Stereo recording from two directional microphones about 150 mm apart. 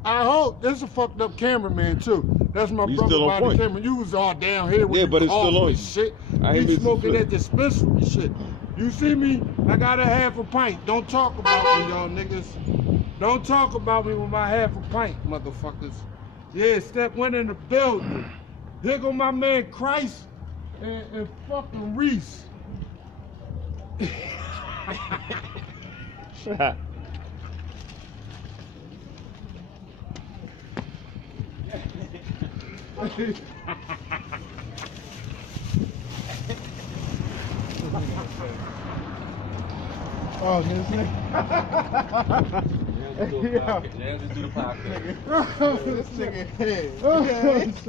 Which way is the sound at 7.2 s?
40° left (ahead or behind).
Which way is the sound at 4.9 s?
30° right (ahead or behind).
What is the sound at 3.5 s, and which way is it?
Speech, 45° left (ahead or behind).